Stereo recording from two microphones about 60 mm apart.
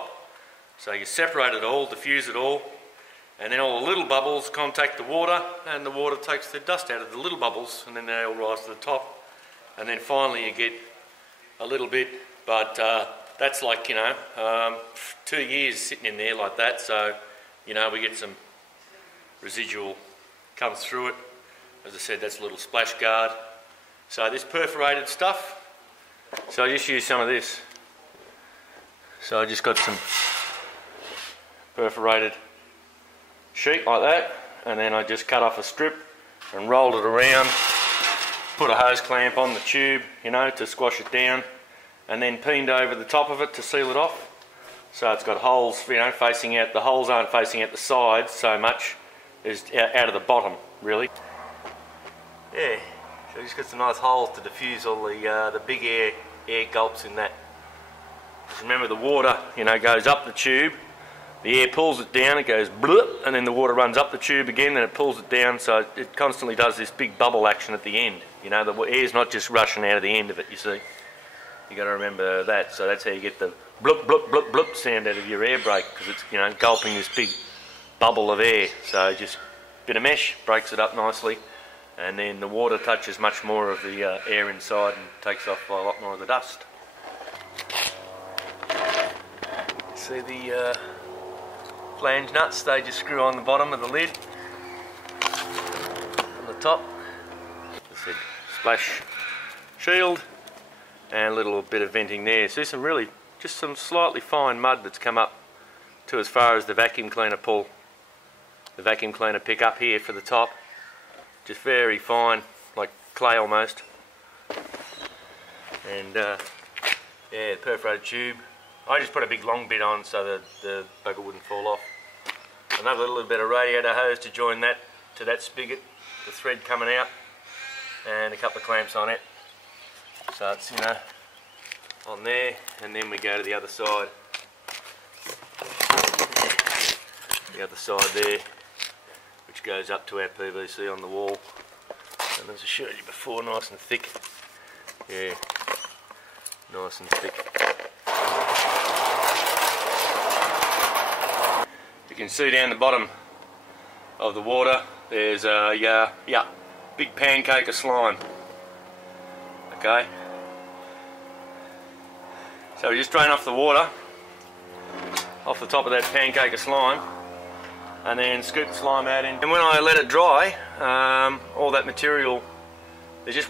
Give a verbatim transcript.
So you separate it all, diffuse it all, and then all the little bubbles contact the water, and the water takes the dust out of the little bubbles, and then they all rise to the top, and then finally you get a little bit, but uh, that's like, you know, um, two years sitting in there like that, so, you know, we get some residual comes through it. As I said, that's a little splash guard. So this perforated stuff, so I just use some of this. So I just got some perforated sheet like that, and then I just cut off a strip and rolled it around, put a hose clamp on the tube, you know, to squash it down, and then peened over the top of it to seal it off. So it's got holes, you know, facing out, the holes aren't facing out the sides so much, is out of the bottom, really. Yeah, so you just got some nice holes to diffuse all the uh, the big air air gulps in that. Just remember, the water, you know, goes up the tube, the air pulls it down, it goes bloop, and then the water runs up the tube again, then it pulls it down, so it constantly does this big bubble action at the end. You know, the air's not just rushing out of the end of it, you see. You got to remember that, so that's how you get the bloop, bloop, bloop, bloop sound out of your air brake, because it's, you know, gulping this big bubble of air. So just a bit of mesh breaks it up nicely, and then the water touches much more of the uh, air inside and takes off a lot more of the dust. See the uh, flange nuts, they just screw on the bottom of the lid, on the top. As I said, splash shield, and a little bit of venting there. So some really, just some slightly fine mud that's come up to as far as the vacuum cleaner pull. The vacuum cleaner pick up here for the top, just very fine, like clay almost. And uh, yeah, the perforated tube. I just put a big long bit on so that the bugger wouldn't fall off. Another little bit of radiator hose to join that to that spigot, the thread coming out, and a couple of clamps on it. So it's, you know, on there, and then we go to the other side. The other side there, which goes up to our P V C on the wall. And as I showed you before, nice and thick. Yeah, nice and thick. You can see down the bottom of the water, there's a yeah, yeah, big pancake of slime. Okay. So we just drain off the water off the top of that pancake of slime, and then scoop the slime out in. And when I let it dry, um, all that material, there's just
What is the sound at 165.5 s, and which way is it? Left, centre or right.
Speech, left.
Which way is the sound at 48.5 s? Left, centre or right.
Centre.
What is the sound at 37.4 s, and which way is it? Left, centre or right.
Mechanisms, right.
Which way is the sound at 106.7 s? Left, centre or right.
Left.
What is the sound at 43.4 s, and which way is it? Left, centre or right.
Speech, centre.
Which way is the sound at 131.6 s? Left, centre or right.
Left.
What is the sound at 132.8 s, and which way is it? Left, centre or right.
Speech, centre.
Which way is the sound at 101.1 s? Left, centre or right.
Centre.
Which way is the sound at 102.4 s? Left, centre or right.
Centre.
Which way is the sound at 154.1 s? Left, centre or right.
Centre.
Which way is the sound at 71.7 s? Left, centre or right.
Centre.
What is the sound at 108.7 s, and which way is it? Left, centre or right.
Speech, centre.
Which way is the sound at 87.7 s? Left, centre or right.
Left.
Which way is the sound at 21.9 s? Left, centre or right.
Centre.